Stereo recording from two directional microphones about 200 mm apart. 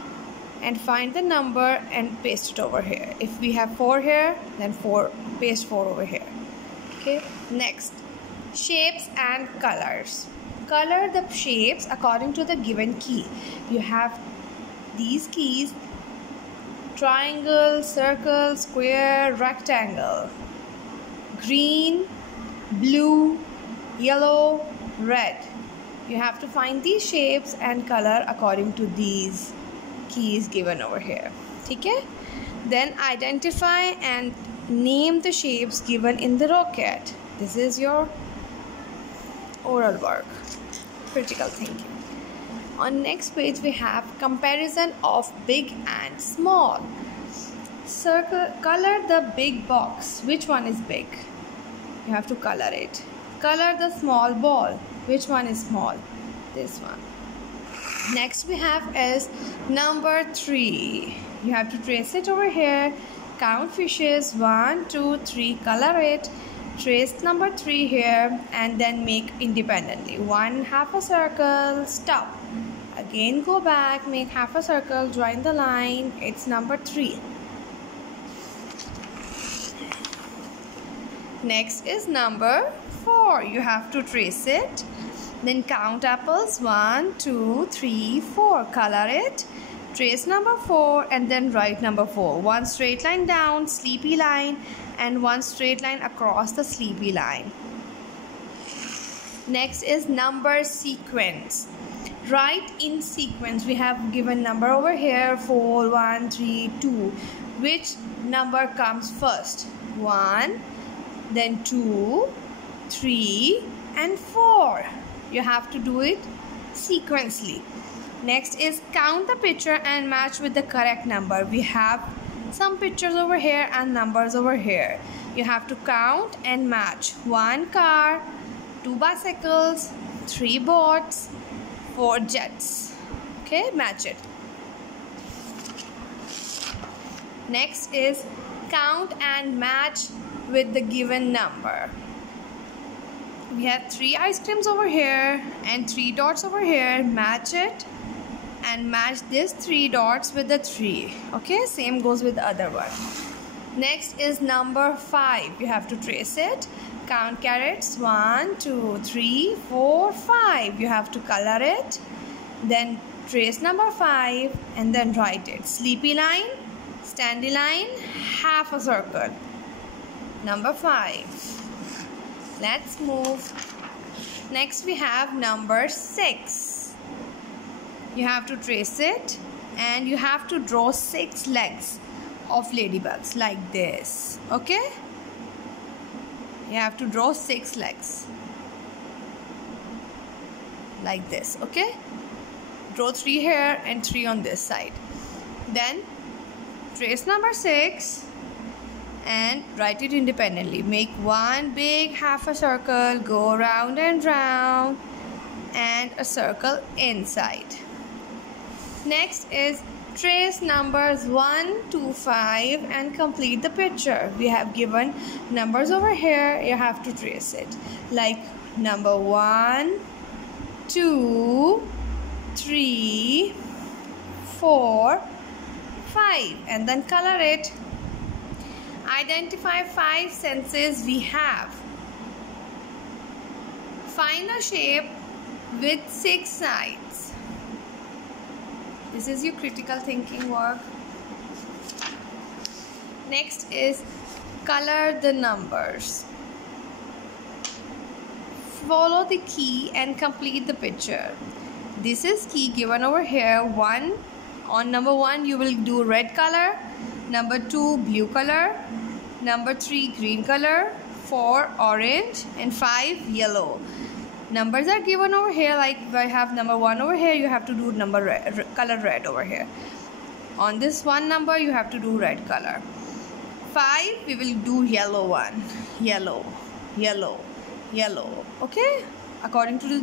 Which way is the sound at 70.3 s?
45° left (ahead or behind).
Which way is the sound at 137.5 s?
50° left (ahead or behind).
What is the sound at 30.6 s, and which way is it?
A woman's voice, 45° left (ahead or behind).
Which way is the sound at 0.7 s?
40° left (ahead or behind).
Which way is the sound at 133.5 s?
50° left (ahead or behind).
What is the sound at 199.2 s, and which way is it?
A woman's voice, 55° left (ahead or behind).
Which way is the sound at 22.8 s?
40° left (ahead or behind).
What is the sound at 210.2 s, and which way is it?
A woman's voice, 45° left (ahead or behind).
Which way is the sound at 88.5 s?
55° left (ahead or behind).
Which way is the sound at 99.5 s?
50° left (ahead or behind).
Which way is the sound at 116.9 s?
45° left (ahead or behind).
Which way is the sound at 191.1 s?
55° left (ahead or behind).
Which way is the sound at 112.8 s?
45° left (ahead or behind).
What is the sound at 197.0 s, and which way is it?
A woman's voice, 55° left (ahead or behind).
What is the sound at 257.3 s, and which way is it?
A woman's voice, 55° left (ahead or behind).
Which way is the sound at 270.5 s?
55° left (ahead or behind).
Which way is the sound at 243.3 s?
50° left (ahead or behind).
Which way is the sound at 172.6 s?
45° left (ahead or behind).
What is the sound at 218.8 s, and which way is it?
A woman's voice, 45° left (ahead or behind).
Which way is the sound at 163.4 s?
45° left (ahead or behind).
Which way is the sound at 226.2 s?
45° left (ahead or behind).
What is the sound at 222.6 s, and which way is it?
A woman's voice, 45° left (ahead or behind).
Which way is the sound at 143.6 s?
55° left (ahead or behind).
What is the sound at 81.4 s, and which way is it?
A woman's voice, 45° left (ahead or behind).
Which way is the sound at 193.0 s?
45° left (ahead or behind).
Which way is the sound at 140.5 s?
45° left (ahead or behind).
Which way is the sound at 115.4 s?
45° left (ahead or behind).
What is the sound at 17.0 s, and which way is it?
Female singing, 45° left (ahead or behind).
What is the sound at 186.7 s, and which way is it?
A woman's voice, 60° left (ahead or behind).